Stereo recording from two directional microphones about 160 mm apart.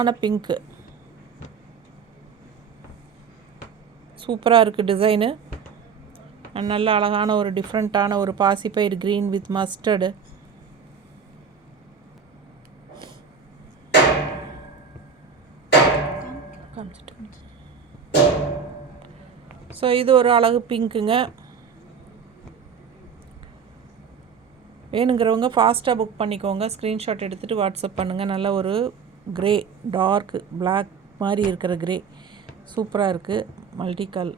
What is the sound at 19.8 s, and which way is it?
Speech, 35° right (ahead or behind).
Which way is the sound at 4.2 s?
30° right (ahead or behind).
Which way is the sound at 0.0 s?
25° right (ahead or behind).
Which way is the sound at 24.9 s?
35° right (ahead or behind).